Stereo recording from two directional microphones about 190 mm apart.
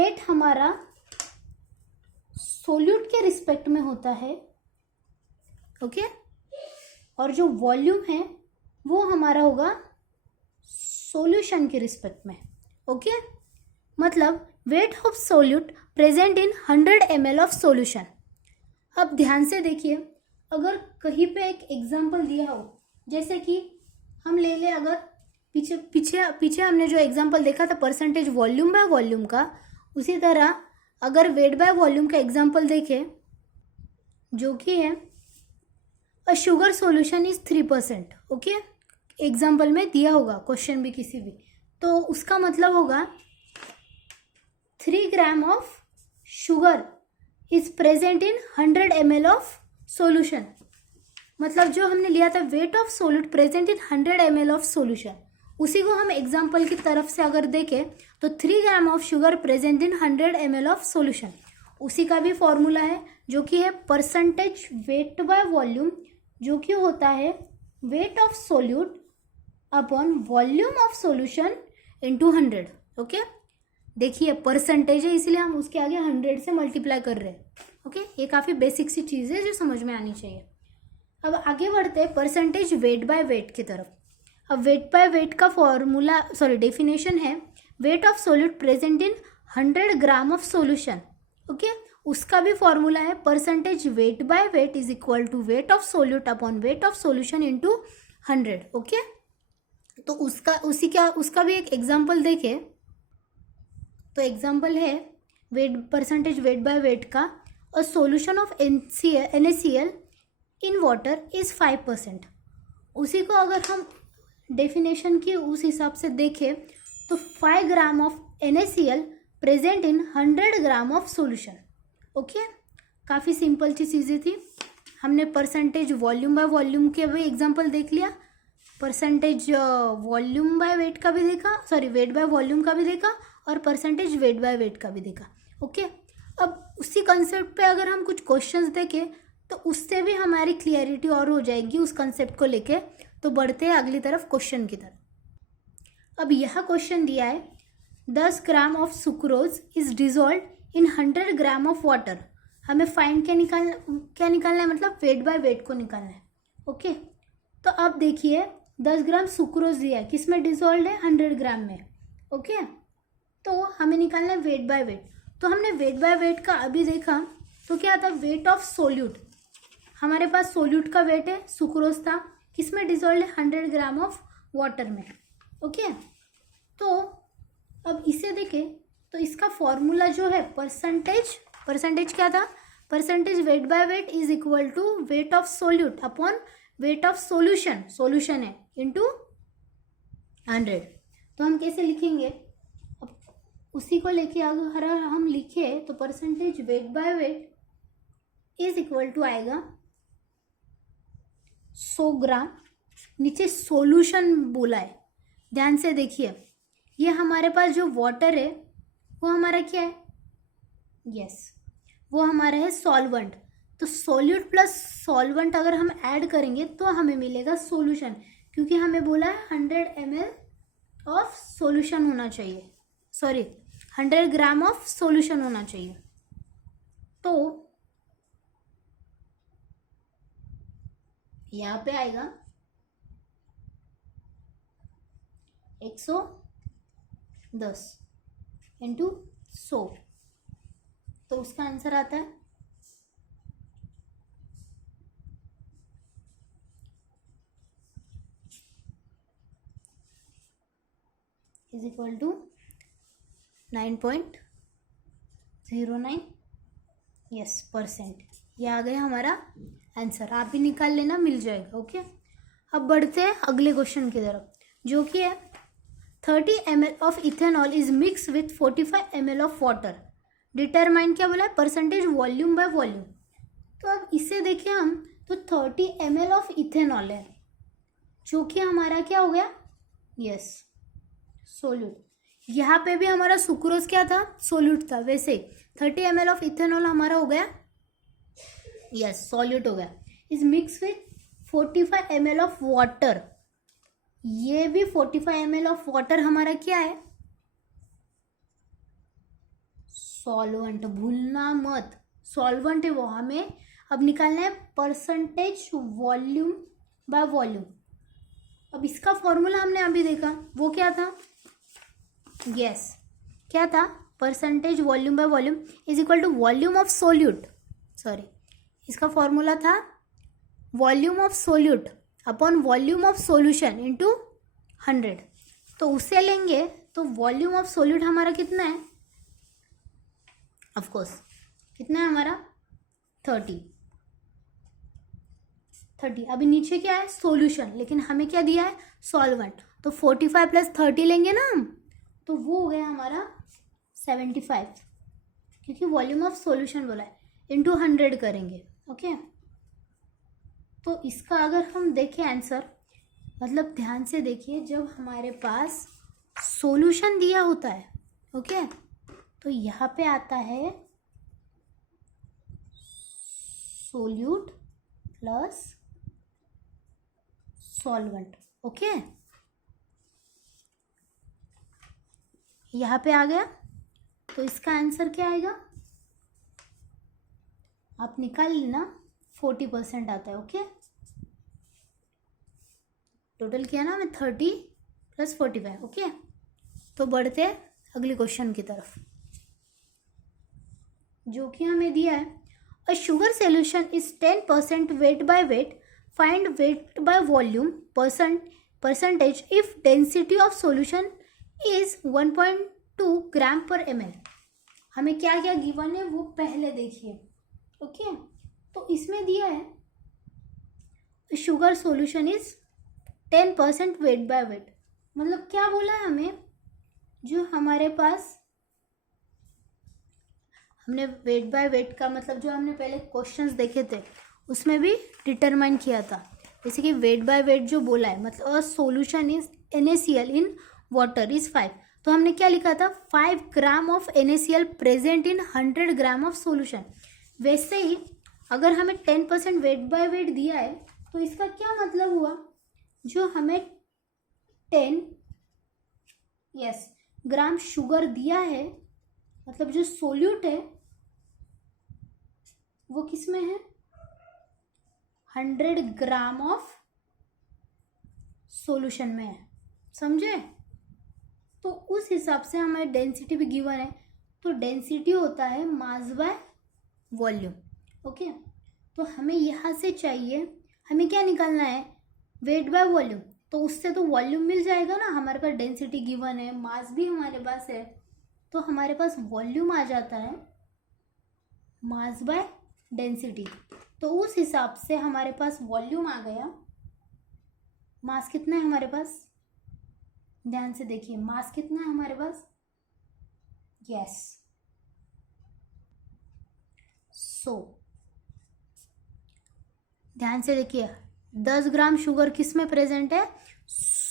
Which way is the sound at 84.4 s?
70° right (ahead or behind).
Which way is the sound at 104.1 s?
50° right (ahead or behind).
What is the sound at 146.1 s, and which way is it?
A woman's voice, 60° right (ahead or behind).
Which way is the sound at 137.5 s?
60° right (ahead or behind).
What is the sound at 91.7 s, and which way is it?
A woman's voice, 65° right (ahead or behind).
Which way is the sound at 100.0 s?
50° right (ahead or behind).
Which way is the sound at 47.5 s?
65° right (ahead or behind).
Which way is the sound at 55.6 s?
55° right (ahead or behind).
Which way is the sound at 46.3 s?
65° right (ahead or behind).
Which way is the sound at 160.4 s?
65° right (ahead or behind).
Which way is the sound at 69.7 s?
65° right (ahead or behind).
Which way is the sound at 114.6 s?
65° right (ahead or behind).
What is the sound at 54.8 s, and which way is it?
Speech, 40° right (ahead or behind).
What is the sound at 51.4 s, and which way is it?
A woman's voice, 60° right (ahead or behind).